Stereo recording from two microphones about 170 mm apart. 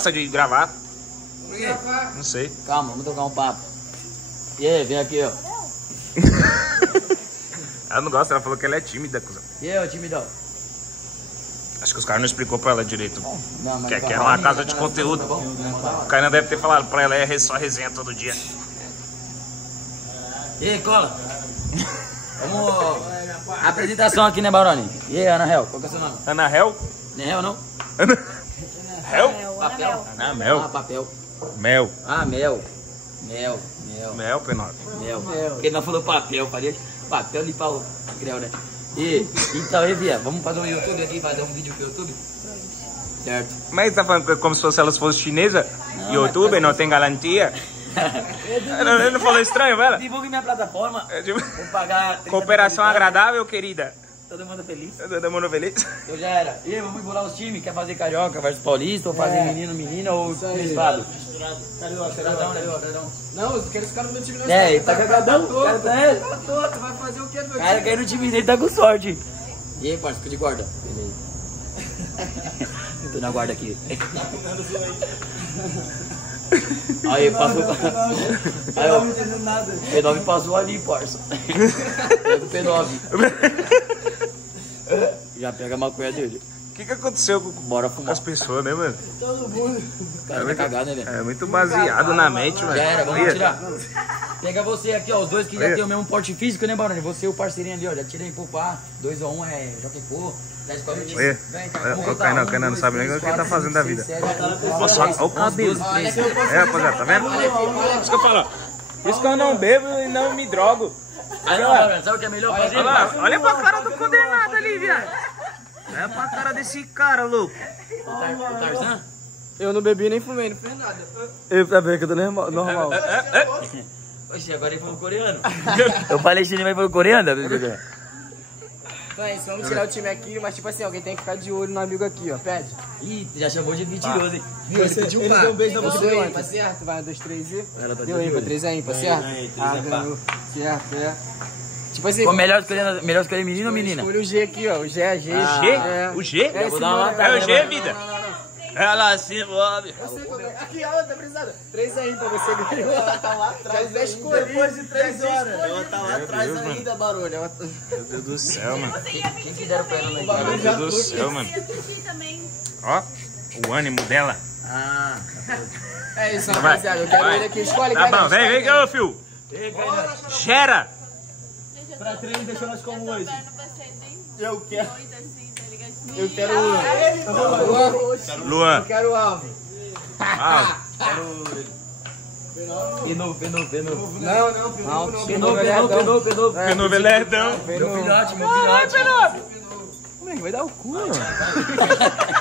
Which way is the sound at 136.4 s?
70° right (ahead or behind).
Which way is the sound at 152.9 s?
50° left (ahead or behind).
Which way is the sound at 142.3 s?
10° right (ahead or behind).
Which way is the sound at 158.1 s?
15° right (ahead or behind).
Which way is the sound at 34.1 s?
5° right (ahead or behind).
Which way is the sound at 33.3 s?
40° right (ahead or behind).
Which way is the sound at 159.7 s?
30° left (ahead or behind).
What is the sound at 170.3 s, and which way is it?
Speech, 10° right (ahead or behind).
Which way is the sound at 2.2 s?
Centre (ahead or behind).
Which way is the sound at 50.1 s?
20° right (ahead or behind).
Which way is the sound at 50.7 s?
5° right (ahead or behind).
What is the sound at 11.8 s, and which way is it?
A man's voice, 10° right (ahead or behind).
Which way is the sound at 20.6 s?
65° right (ahead or behind).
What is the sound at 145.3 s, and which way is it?
A man's voice, 20° left (ahead or behind).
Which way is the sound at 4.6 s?
5° right (ahead or behind).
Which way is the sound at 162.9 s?
5° right (ahead or behind).